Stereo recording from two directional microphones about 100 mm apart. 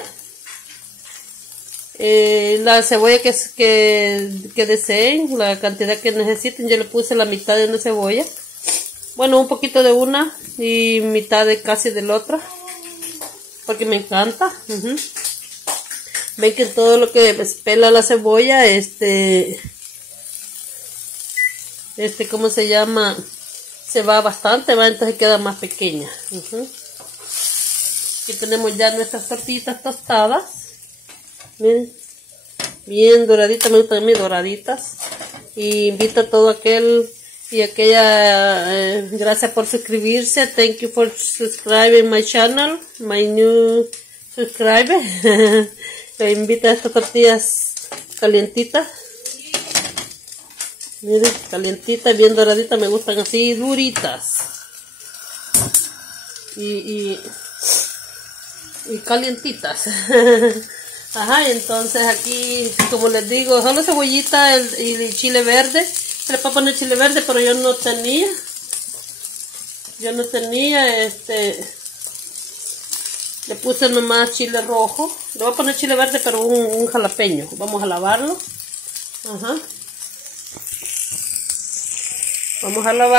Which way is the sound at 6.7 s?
35° right (ahead or behind).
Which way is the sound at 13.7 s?
30° right (ahead or behind).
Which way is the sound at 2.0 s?
25° right (ahead or behind).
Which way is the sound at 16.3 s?
25° right (ahead or behind).